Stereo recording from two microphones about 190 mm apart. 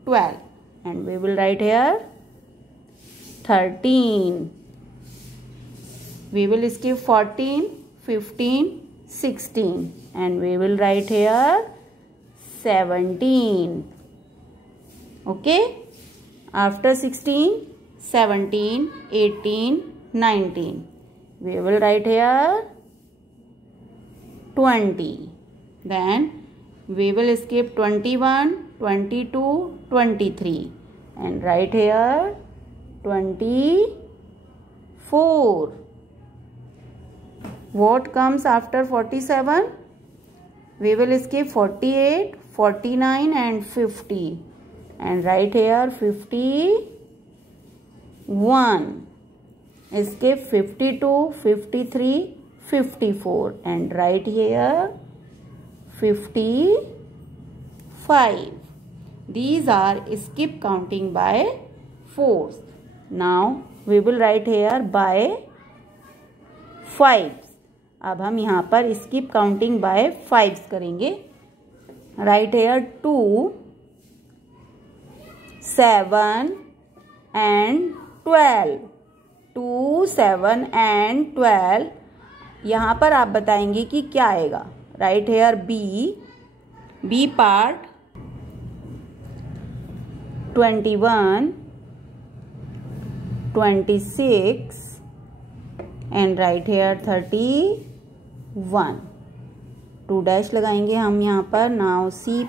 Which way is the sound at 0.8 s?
10° right (ahead or behind).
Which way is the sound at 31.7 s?
10° left (ahead or behind).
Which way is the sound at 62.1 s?
25° right (ahead or behind).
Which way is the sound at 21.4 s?
10° right (ahead or behind).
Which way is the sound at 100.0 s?
15° right (ahead or behind).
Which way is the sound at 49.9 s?
15° right (ahead or behind).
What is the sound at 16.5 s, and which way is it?
A woman's voice, 15° right (ahead or behind).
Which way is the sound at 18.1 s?
25° right (ahead or behind).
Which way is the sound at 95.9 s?
20° right (ahead or behind).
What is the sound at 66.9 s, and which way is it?
A woman's voice, 10° right (ahead or behind).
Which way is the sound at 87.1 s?
35° right (ahead or behind).